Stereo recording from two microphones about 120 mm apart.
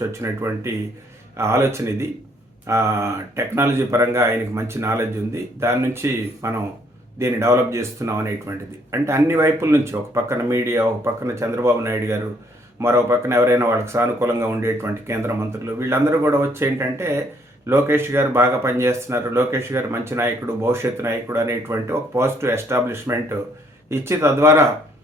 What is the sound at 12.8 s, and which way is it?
Speech, 20° right (ahead or behind).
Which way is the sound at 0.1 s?
25° right (ahead or behind).